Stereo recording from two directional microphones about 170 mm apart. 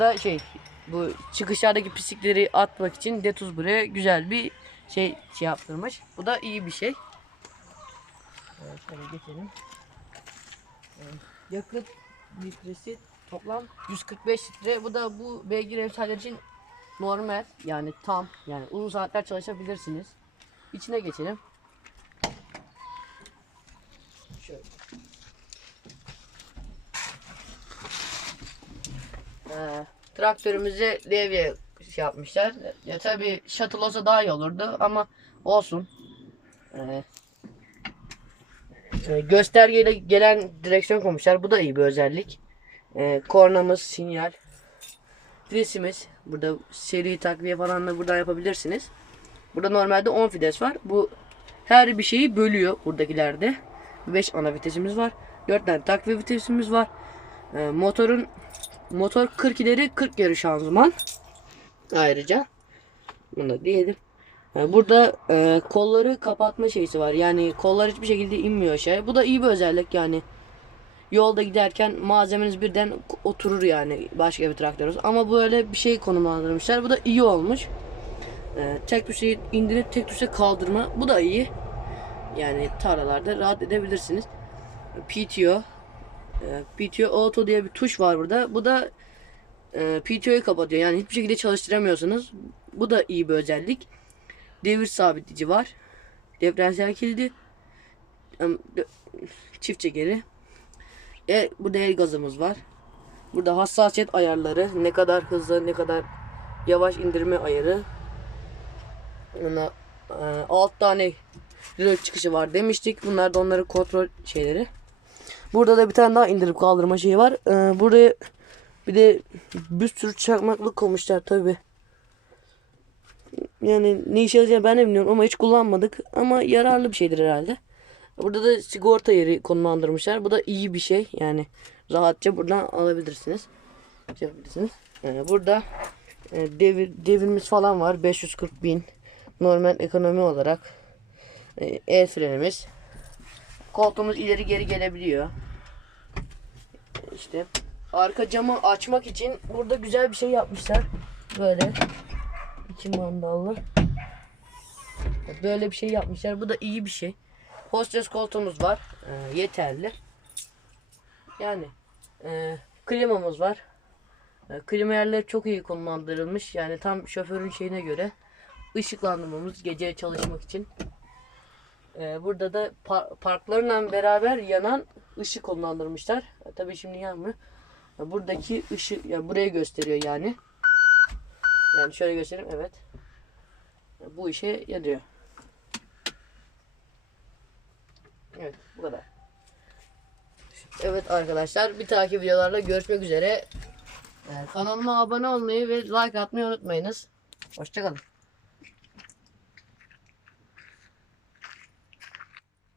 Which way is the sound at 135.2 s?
55° right (ahead or behind).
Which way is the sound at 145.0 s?
55° right (ahead or behind).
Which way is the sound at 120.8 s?
20° right (ahead or behind).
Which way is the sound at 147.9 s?
45° right (ahead or behind).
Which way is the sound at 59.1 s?
15° right (ahead or behind).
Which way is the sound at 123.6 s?
45° right (ahead or behind).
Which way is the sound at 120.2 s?
10° right (ahead or behind).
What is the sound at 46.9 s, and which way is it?
Speech, 25° right (ahead or behind).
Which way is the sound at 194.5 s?
25° right (ahead or behind).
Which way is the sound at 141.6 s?
45° right (ahead or behind).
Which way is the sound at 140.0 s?
25° right (ahead or behind).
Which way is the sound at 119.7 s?
35° right (ahead or behind).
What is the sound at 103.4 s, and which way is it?
Speech, 40° right (ahead or behind).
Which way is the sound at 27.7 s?
5° left (ahead or behind).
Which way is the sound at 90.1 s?
60° right (ahead or behind).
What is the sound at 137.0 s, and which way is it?
Speech, 30° right (ahead or behind).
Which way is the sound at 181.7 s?
30° right (ahead or behind).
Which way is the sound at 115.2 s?
20° right (ahead or behind).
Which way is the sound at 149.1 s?
25° right (ahead or behind).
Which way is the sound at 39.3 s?
35° right (ahead or behind).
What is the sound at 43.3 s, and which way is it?
Speech, 30° right (ahead or behind).